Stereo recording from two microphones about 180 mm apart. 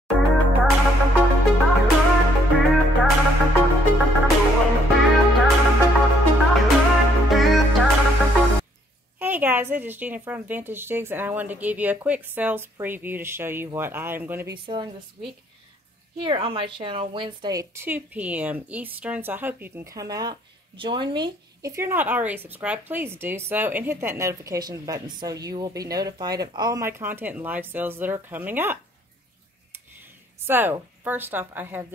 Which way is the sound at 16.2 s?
30° right (ahead or behind).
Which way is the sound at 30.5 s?
10° right (ahead or behind).